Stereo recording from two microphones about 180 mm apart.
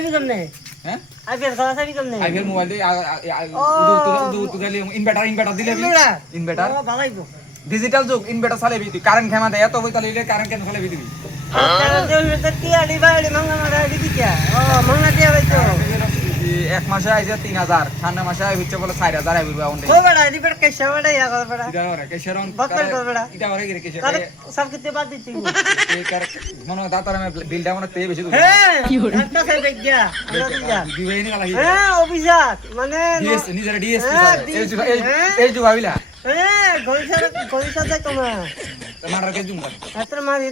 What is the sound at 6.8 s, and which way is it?
Speech, 90° right.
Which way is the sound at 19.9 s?
90° right.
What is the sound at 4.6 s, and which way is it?
A man's voice, 45° left (ahead or behind).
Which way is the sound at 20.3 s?
90° right.